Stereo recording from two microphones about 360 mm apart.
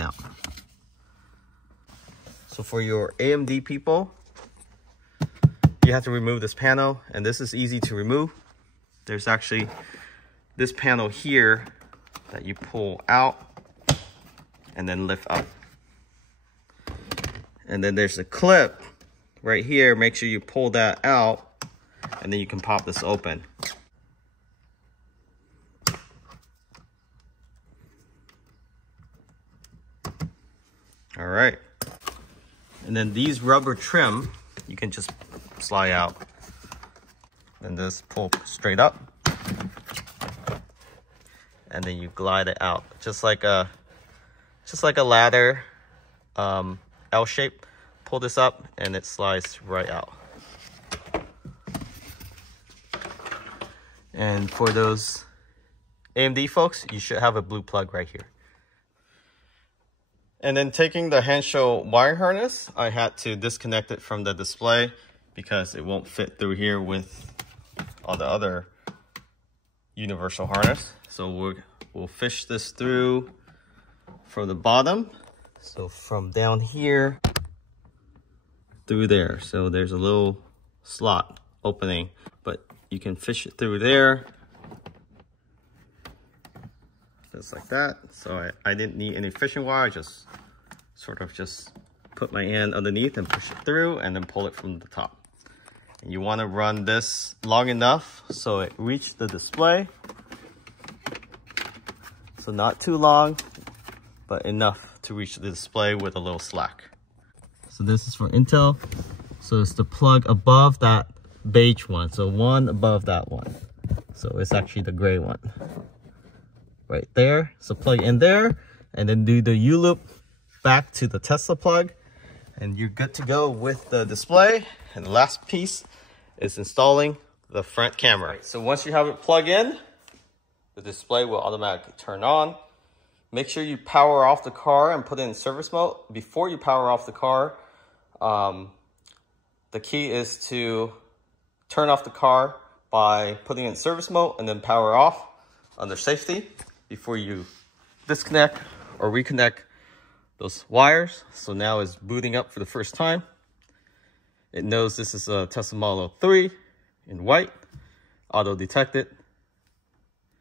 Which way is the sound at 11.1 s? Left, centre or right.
Centre.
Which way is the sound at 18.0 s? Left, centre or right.
Left.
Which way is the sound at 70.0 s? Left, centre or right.
Centre.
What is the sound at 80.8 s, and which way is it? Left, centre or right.
Speech, centre.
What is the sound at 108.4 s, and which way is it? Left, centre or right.
Speech, left.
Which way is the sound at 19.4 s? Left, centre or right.
Centre.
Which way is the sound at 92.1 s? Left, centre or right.
Centre.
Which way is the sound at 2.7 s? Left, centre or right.
Centre.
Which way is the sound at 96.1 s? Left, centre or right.
Centre.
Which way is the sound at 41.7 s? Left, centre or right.
Centre.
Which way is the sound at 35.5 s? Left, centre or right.
Centre.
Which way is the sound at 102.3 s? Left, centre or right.
Centre.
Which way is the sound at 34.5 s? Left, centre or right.
Centre.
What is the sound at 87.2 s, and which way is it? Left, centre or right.
Speech, centre.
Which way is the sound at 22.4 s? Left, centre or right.
Centre.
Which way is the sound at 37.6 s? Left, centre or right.
Centre.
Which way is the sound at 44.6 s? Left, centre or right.
Centre.